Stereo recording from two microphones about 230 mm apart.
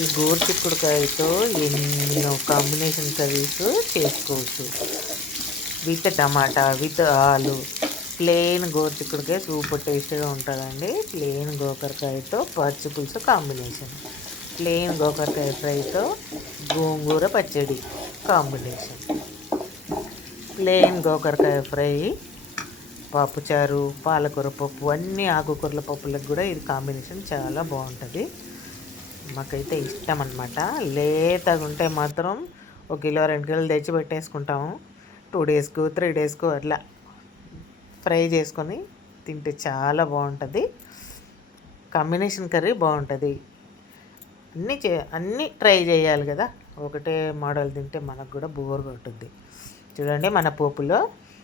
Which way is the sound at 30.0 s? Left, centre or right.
Centre.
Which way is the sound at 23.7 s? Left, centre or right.
Left.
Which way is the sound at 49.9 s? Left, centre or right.
Centre.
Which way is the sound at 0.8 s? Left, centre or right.
Left.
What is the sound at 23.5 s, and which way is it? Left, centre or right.
Speech, centre.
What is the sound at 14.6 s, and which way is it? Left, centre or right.
Frying, centre.